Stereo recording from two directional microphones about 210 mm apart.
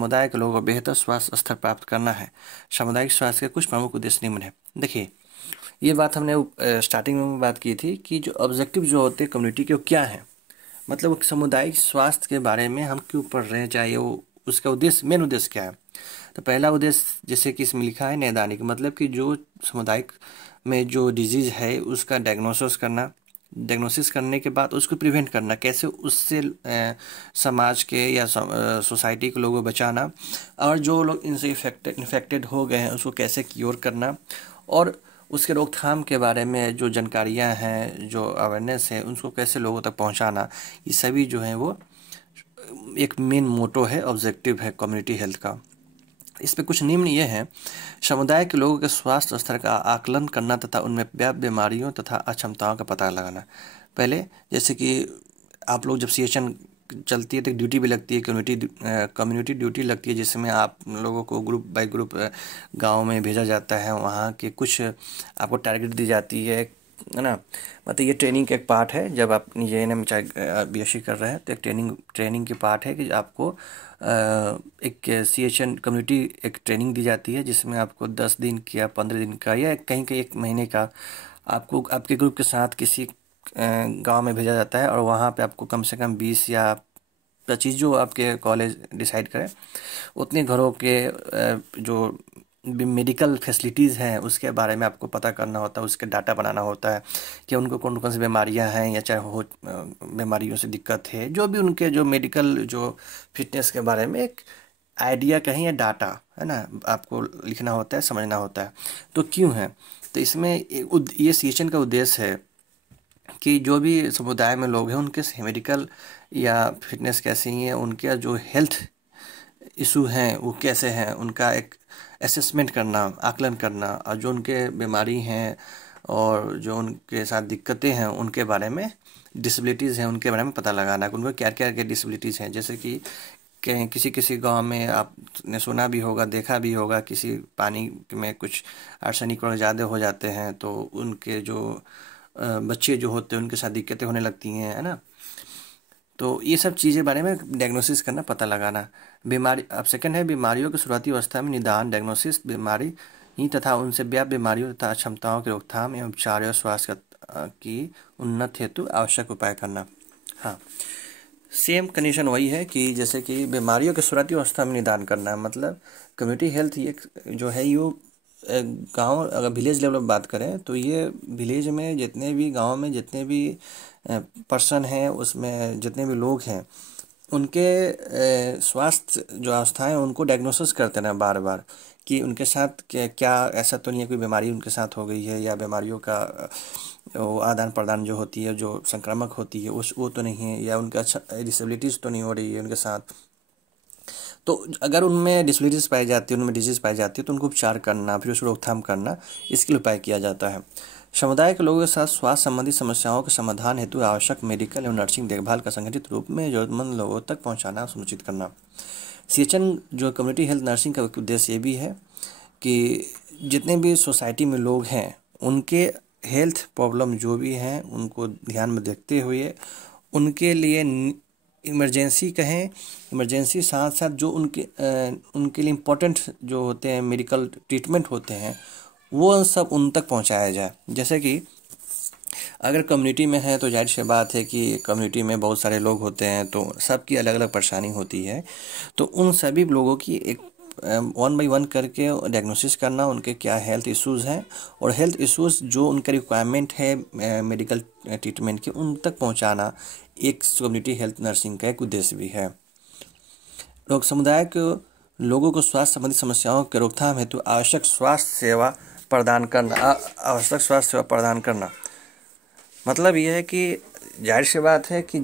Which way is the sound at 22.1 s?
30° right (ahead or behind).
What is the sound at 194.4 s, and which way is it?
Speech, 20° right (ahead or behind).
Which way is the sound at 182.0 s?
35° right (ahead or behind).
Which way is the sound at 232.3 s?
40° right (ahead or behind).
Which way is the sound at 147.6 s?
35° right (ahead or behind).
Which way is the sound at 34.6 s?
20° right (ahead or behind).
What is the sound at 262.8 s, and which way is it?
Speech, centre (ahead or behind).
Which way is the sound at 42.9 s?
25° right (ahead or behind).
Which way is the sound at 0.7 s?
50° right (ahead or behind).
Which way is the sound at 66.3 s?
20° right (ahead or behind).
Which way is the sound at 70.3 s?
35° right (ahead or behind).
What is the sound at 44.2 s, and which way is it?
Speech, 20° right (ahead or behind).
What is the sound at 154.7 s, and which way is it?
Speech, 20° right (ahead or behind).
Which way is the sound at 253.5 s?
25° right (ahead or behind).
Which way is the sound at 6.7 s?
35° right (ahead or behind).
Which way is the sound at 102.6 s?
20° right (ahead or behind).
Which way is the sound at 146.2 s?
15° right (ahead or behind).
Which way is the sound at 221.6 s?
45° right (ahead or behind).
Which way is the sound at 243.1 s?
25° right (ahead or behind).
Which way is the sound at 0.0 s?
25° right (ahead or behind).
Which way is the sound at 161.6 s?
35° right (ahead or behind).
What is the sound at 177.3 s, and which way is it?
Speech, 25° right (ahead or behind).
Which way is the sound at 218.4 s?
35° right (ahead or behind).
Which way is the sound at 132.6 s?
20° right (ahead or behind).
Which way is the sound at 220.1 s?
40° right (ahead or behind).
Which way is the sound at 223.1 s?
30° right (ahead or behind).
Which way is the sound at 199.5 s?
35° right (ahead or behind).